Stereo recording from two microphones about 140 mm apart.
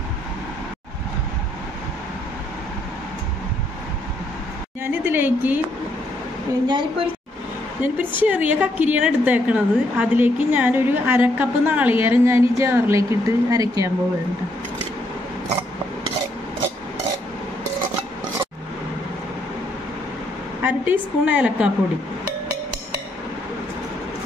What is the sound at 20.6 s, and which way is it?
A woman's voice, 10° right (ahead or behind).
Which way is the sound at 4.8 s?
15° right (ahead or behind).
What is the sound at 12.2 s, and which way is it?
Speech, 20° right (ahead or behind).